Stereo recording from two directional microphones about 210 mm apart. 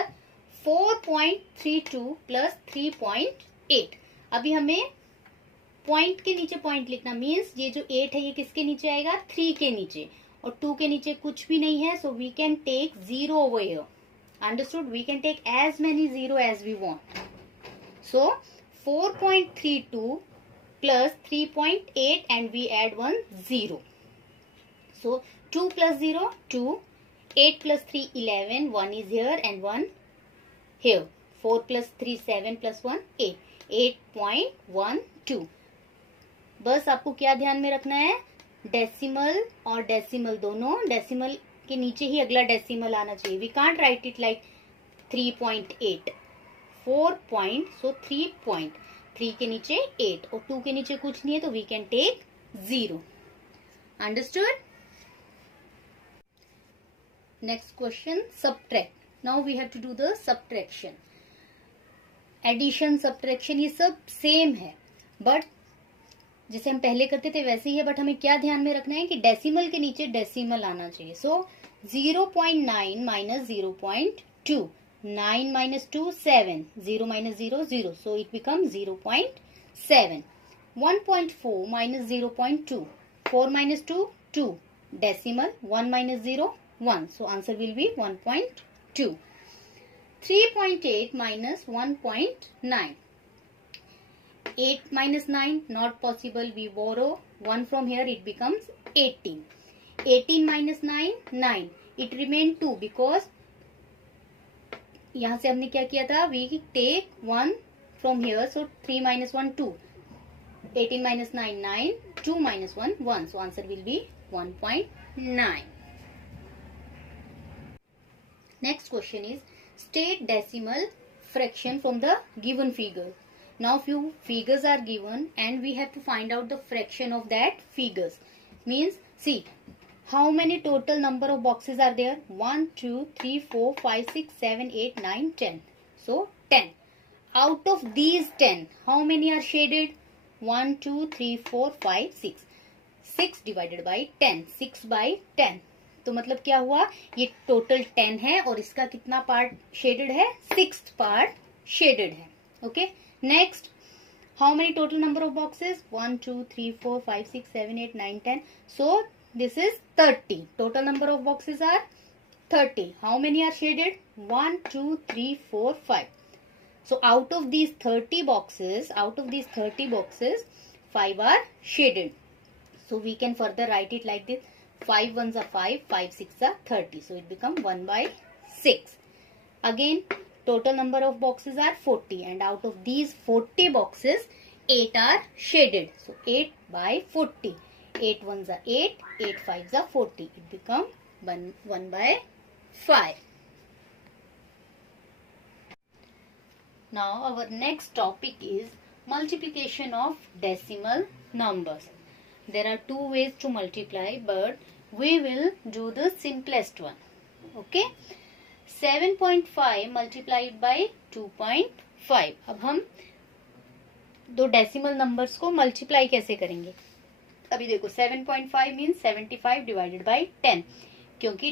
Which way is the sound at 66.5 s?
40° right (ahead or behind).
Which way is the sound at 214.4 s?
25° left (ahead or behind).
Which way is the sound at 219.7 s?
30° left (ahead or behind).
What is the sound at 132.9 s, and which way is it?
A woman's voice, 35° right (ahead or behind).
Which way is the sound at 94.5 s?
45° right (ahead or behind).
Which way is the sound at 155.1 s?
40° right (ahead or behind).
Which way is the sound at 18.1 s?
40° right (ahead or behind).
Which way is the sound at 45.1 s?
30° right (ahead or behind).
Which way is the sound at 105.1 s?
45° right (ahead or behind).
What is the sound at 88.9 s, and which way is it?
A woman's voice, 45° right (ahead or behind).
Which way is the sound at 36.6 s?
35° right (ahead or behind).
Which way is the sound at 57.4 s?
45° right (ahead or behind).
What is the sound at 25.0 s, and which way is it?
Speech, 35° right (ahead or behind).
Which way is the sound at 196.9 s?
30° left (ahead or behind).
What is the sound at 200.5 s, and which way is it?
A woman's voice, 35° left (ahead or behind).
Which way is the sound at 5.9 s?
35° right (ahead or behind).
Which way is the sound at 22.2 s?
35° right (ahead or behind).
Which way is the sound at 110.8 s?
45° right (ahead or behind).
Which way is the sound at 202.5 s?
30° left (ahead or behind).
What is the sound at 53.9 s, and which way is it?
A woman's voice, 50° right (ahead or behind).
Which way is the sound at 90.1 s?
45° right (ahead or behind).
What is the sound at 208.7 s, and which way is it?
A woman's voice, 30° left (ahead or behind).